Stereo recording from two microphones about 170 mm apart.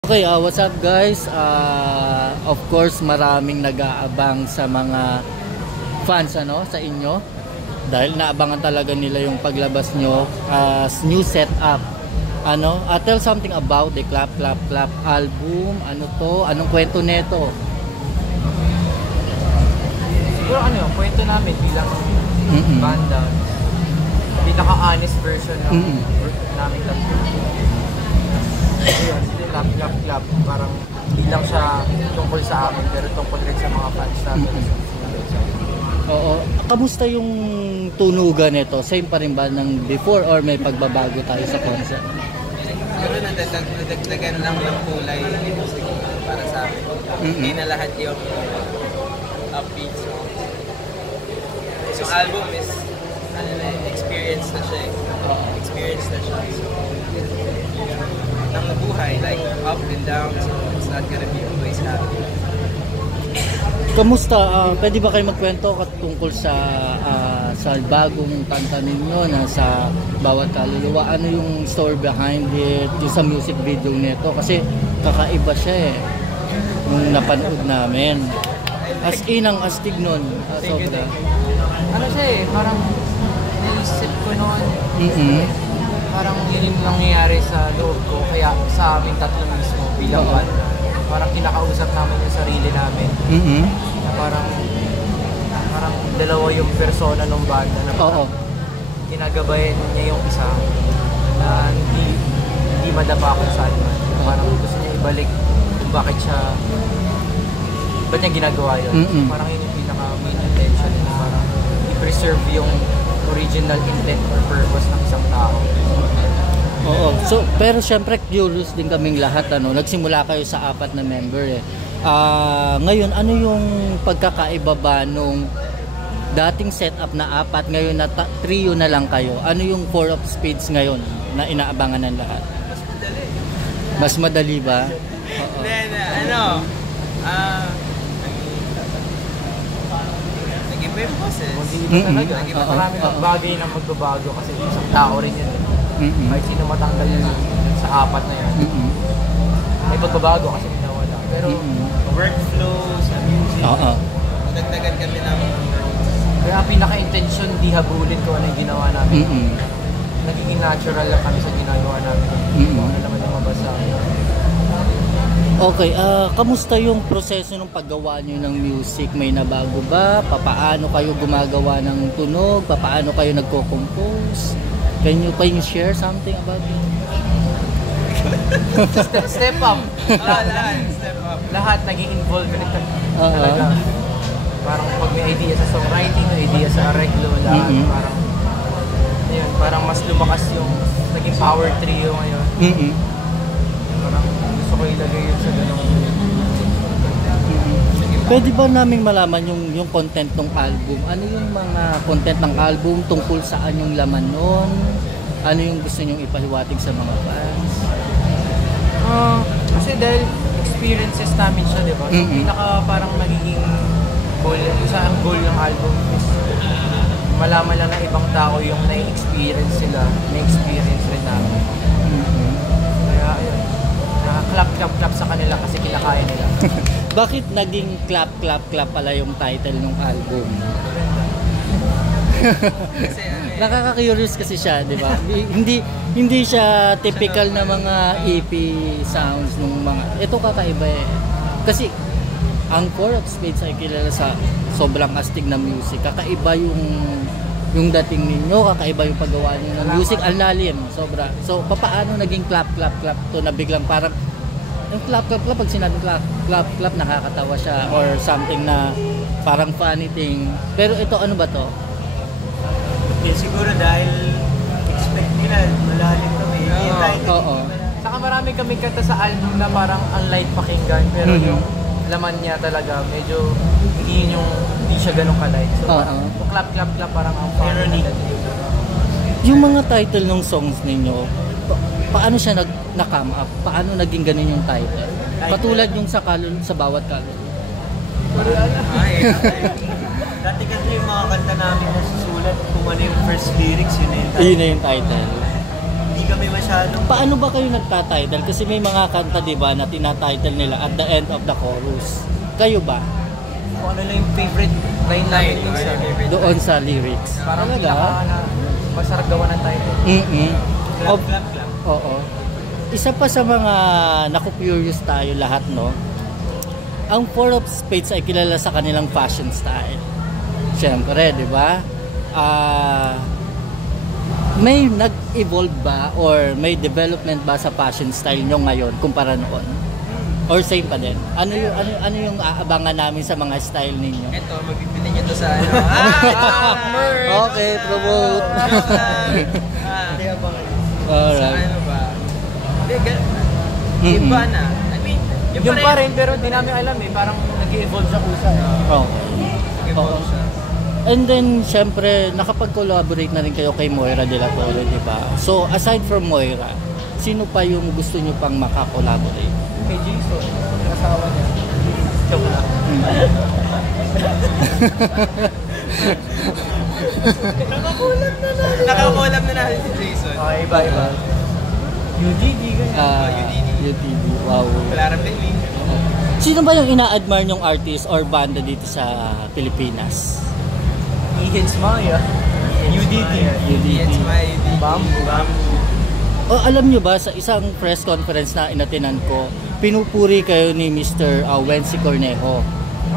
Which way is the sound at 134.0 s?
50° right (ahead or behind).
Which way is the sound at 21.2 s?
15° right (ahead or behind).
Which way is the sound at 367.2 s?
25° right (ahead or behind).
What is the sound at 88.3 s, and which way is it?
Speech, 20° right (ahead or behind).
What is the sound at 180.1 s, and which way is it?
Speech, 35° right (ahead or behind).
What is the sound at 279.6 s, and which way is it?
Speech, 50° right (ahead or behind).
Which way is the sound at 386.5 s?
45° right (ahead or behind).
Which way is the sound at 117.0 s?
40° right (ahead or behind).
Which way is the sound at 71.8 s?
55° right (ahead or behind).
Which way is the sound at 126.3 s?
55° right (ahead or behind).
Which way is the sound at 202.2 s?
60° right (ahead or behind).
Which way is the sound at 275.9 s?
65° right (ahead or behind).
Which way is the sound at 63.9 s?
45° right (ahead or behind).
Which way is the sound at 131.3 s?
45° right (ahead or behind).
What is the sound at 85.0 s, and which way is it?
Speech, 50° right (ahead or behind).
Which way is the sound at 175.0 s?
50° right (ahead or behind).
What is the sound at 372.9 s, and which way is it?
Speech, 40° right (ahead or behind).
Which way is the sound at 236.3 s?
45° right (ahead or behind).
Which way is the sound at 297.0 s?
40° right (ahead or behind).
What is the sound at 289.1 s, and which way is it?
Speech, 55° right (ahead or behind).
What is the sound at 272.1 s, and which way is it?
Speech, 10° right (ahead or behind).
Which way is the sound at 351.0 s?
40° right (ahead or behind).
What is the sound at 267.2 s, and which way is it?
A man's voice, 55° right (ahead or behind).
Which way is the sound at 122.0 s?
40° right (ahead or behind).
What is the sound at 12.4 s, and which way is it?
Speech, 40° right (ahead or behind).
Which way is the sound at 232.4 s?
55° right (ahead or behind).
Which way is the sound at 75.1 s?
55° right (ahead or behind).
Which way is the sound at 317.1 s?
50° right (ahead or behind).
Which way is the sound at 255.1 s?
55° right (ahead or behind).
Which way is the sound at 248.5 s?
50° right (ahead or behind).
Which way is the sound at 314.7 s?
50° right (ahead or behind).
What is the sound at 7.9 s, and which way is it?
Speech, 45° right (ahead or behind).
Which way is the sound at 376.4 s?
35° right (ahead or behind).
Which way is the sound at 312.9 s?
50° right (ahead or behind).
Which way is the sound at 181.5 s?
15° right (ahead or behind).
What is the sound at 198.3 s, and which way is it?
Speech, 50° right (ahead or behind).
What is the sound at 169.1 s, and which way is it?
Speech, 55° right (ahead or behind).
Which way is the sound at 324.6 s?
55° right (ahead or behind).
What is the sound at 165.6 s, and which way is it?
Speech, 45° right (ahead or behind).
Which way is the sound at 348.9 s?
40° right (ahead or behind).